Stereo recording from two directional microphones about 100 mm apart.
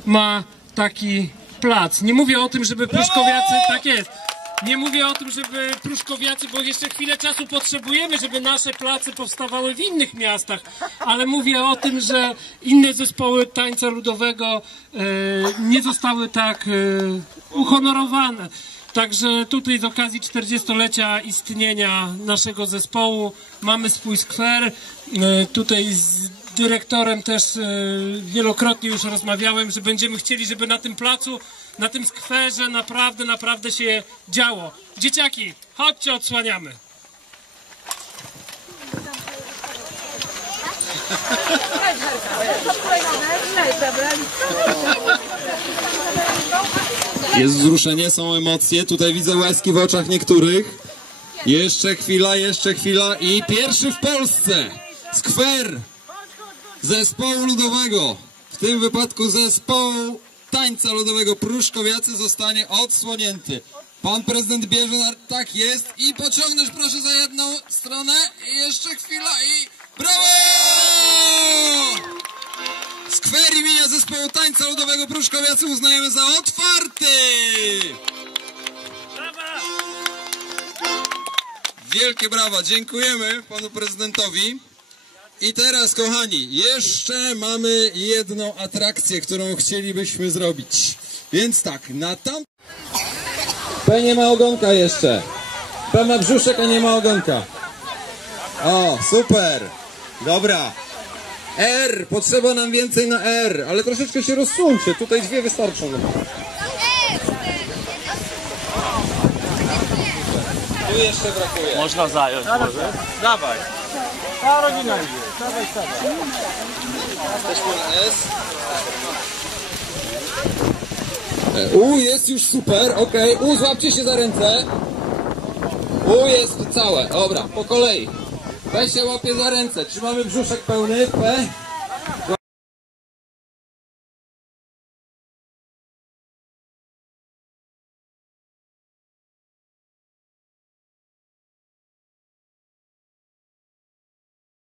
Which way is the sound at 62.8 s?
50° right (ahead or behind).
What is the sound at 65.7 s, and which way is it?
Speech, 10° right (ahead or behind).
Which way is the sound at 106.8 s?
5° right (ahead or behind).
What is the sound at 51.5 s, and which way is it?
Speech, 55° right (ahead or behind).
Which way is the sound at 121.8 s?
10° right (ahead or behind).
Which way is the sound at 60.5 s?
10° right (ahead or behind).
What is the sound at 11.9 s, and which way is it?
Speech, 50° right (ahead or behind).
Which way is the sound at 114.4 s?
30° left (ahead or behind).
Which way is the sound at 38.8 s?
Centre (ahead or behind).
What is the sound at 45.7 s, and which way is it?
Clip-clop, 15° left (ahead or behind).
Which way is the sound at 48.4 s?
5° right (ahead or behind).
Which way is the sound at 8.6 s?
45° right (ahead or behind).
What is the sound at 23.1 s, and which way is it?
Speech, 50° right (ahead or behind).